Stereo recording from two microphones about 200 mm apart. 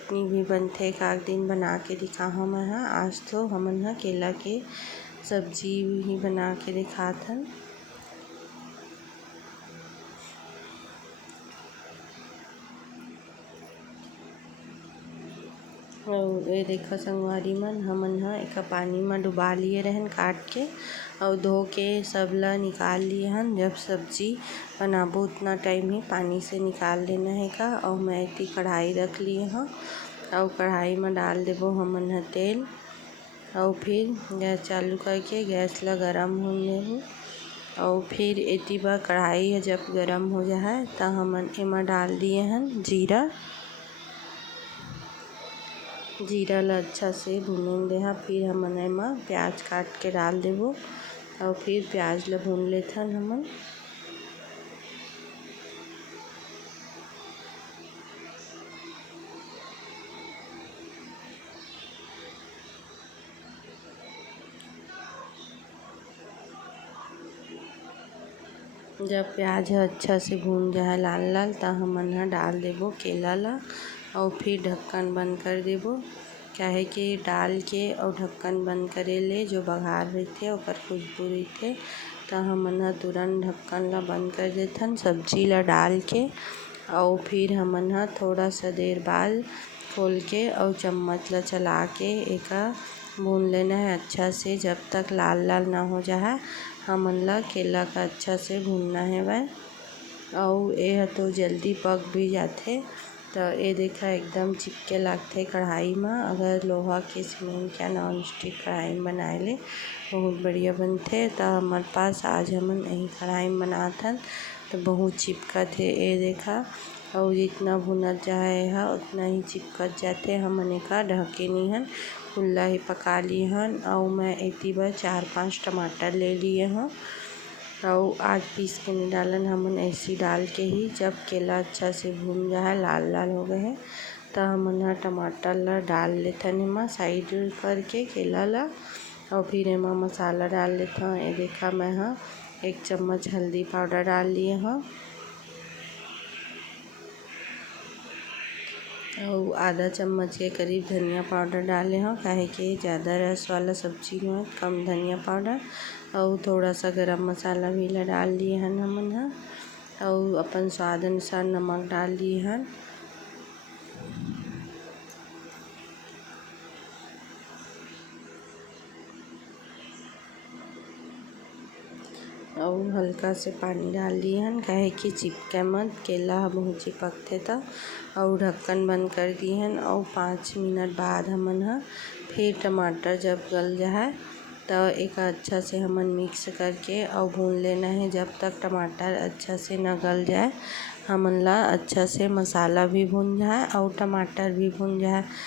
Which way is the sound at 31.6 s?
35° left (ahead or behind).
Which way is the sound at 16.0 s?
35° left (ahead or behind).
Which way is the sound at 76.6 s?
50° left (ahead or behind).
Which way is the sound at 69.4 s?
50° left (ahead or behind).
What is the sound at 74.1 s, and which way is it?
Speech, 45° left (ahead or behind).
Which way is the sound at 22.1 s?
45° left (ahead or behind).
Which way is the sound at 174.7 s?
50° left (ahead or behind).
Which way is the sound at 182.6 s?
50° left (ahead or behind).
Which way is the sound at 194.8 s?
40° left (ahead or behind).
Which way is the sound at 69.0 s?
35° left (ahead or behind).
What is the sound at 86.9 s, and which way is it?
Speech, 45° left (ahead or behind).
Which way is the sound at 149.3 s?
45° left (ahead or behind).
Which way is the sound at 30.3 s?
50° left (ahead or behind).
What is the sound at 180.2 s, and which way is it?
Speech, 50° left (ahead or behind).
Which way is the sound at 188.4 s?
50° left (ahead or behind).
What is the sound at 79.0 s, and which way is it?
Speech, 55° left (ahead or behind).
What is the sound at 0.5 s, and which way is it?
Speech, 55° left (ahead or behind).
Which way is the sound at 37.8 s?
45° left (ahead or behind).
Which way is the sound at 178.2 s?
50° left (ahead or behind).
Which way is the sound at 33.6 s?
45° left (ahead or behind).